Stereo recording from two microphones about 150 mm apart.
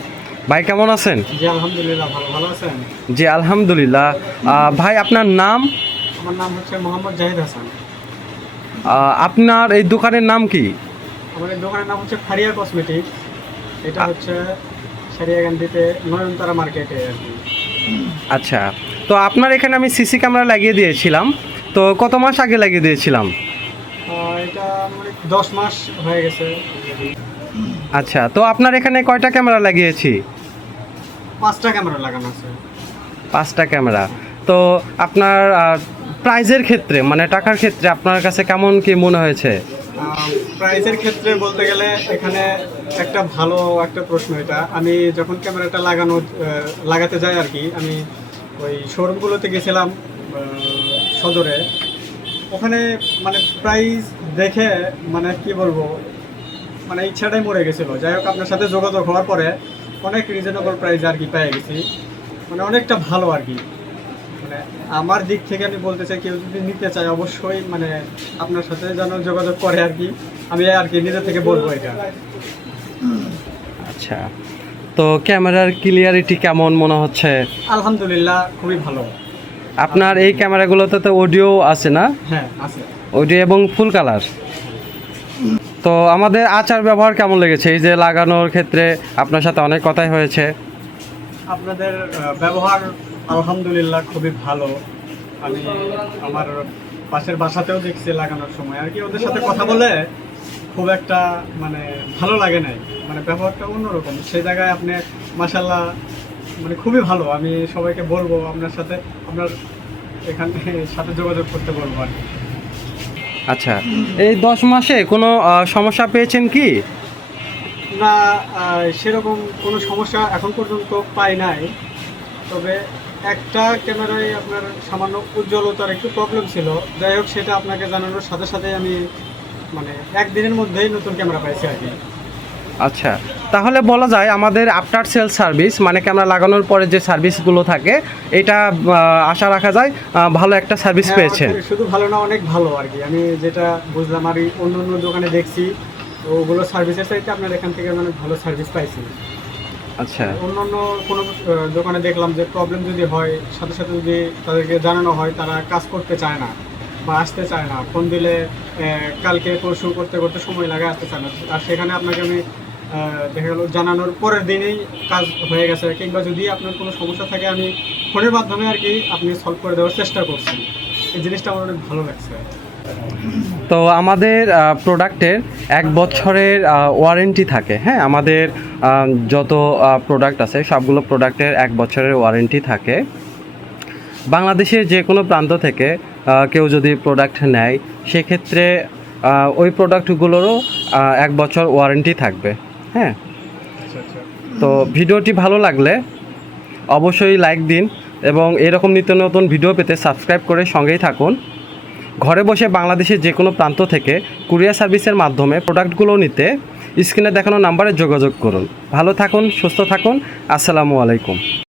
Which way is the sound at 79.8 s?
5° right (ahead or behind).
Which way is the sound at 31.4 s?
10° right (ahead or behind).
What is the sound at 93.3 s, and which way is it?
Speech, 15° right (ahead or behind).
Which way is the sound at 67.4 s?
5° right (ahead or behind).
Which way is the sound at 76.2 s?
5° right (ahead or behind).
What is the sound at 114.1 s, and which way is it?
Speech, 15° left (ahead or behind).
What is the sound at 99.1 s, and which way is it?
Speech, 15° right (ahead or behind).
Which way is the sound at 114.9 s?
5° right (ahead or behind).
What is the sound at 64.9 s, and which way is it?
A man's voice, 15° right (ahead or behind).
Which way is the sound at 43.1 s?
15° right (ahead or behind).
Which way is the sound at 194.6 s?
20° right (ahead or behind).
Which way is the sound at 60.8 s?
10° right (ahead or behind).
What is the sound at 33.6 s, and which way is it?
Speech, 10° right (ahead or behind).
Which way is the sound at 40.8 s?
15° right (ahead or behind).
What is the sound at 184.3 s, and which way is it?
Speech, 10° right (ahead or behind).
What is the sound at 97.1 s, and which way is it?
Speech, 15° right (ahead or behind).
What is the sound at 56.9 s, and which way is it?
A man's voice, 10° right (ahead or behind).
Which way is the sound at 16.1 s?
10° right (ahead or behind).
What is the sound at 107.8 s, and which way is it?
Speech, 5° right (ahead or behind).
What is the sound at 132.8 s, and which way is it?
Speech, 10° right (ahead or behind).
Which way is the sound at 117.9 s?
15° right (ahead or behind).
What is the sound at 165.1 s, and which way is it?
Speech, 10° right (ahead or behind).